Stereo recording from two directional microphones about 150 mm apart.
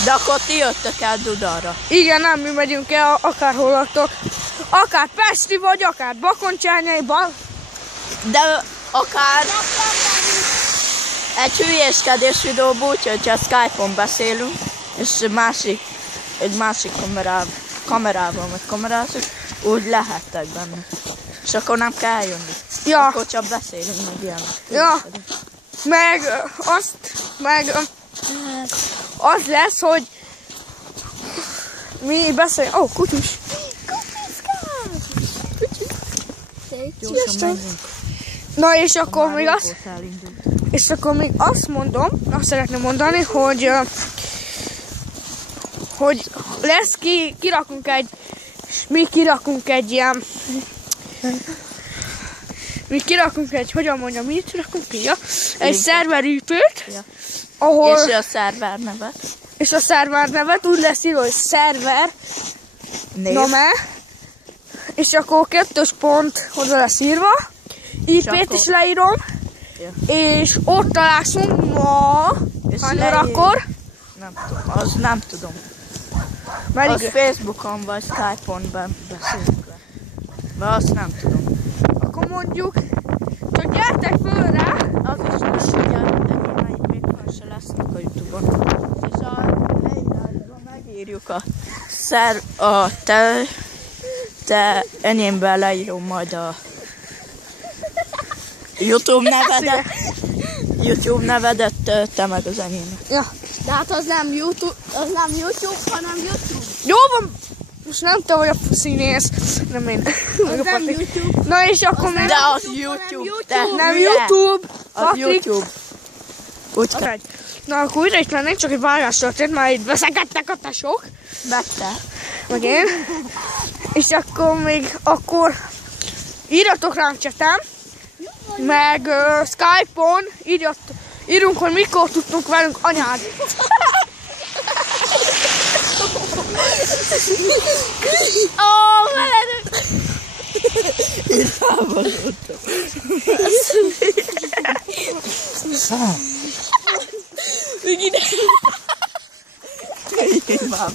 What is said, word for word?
De akkor ti jöttök el Dudarra. Igen, nem, mi megyünk el akárhol laktok. Akár Pesti vagy, akár Bakoncsányaiban. De akár egy hülyéskedés videóban, úgyhogy a Skype-on beszélünk, és másik, egy másik kamerában, kamerában vagy kamerázunk, úgy lehettek benne. És akkor nem kell jönni. Ja. Akkor csak beszélünk meg ilyen. Ja. Meg azt, meg az lesz, hogy mi beszélünk. Ó, oh, kutyus. Gyorsan menjünk. Na és akkor még azt, és akkor még azt mondom, azt szeretném mondani, hogy hogy lesz ki, kirakunk egy, mi kirakunk egy ilyen, mi kirakunk egy, hogyan mondjam, mit rakunk ki, ja? Egy szerverűpőt, ja. Ahol... És a szerver nevet. És a szerver nevet, úgy lesz írva, hogy szerver name, és akkor kettős pont oda lesz írva, I P-t is leírom, ja. És ott találszunk ma, hány órakor? Nem tudom, az nem tudom. Mert az Facebookon vagy Skype-on beszélünk le. Mert azt nem tudom. Akkor mondjuk, csak gyertek föl rá! Az is lesz, hogy egyébként még föl se lesznek a YouTube-on. És a helyben megírjuk a szer... a te... te enyémben leírom majd a YouTube nevedet. YouTube nevedet, te meg az enyémet. Ja. De hát az nem YouTube, az nem YouTube, hanem YouTube. Jó van! Most nem te vagy a színész, nem én. Az nem YouTube. Na és akkor még... De az YouTube. YouTube. Nem YouTube. Az YouTube. Úgy kell. Na akkor újra itt lennék, csak egy vágás történt, már itt veszekedtek a tesók. Meg te. Meg én. És akkor még, akkor írjatok ránk chaten, meg uh, Skype-on írjat, írunk, hogy mikor tudtunk velünk anyád. Ó, veled! Én felvazoltam. Még ide.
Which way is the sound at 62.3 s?
45° left (ahead or behind).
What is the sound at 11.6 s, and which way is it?
Speech, 10° right (ahead or behind).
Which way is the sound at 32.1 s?
15° right (ahead or behind).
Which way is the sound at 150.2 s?
55° right (ahead or behind).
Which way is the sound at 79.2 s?
Centre (ahead or behind).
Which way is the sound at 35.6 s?
30° right (ahead or behind).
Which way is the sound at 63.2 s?
20° right (ahead or behind).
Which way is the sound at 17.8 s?
5° right (ahead or behind).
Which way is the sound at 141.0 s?
55° right (ahead or behind).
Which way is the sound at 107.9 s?
25° right (ahead or behind).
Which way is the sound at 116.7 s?
20° right (ahead or behind).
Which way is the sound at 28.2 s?
35° left (ahead or behind).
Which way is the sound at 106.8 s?
5° right (ahead or behind).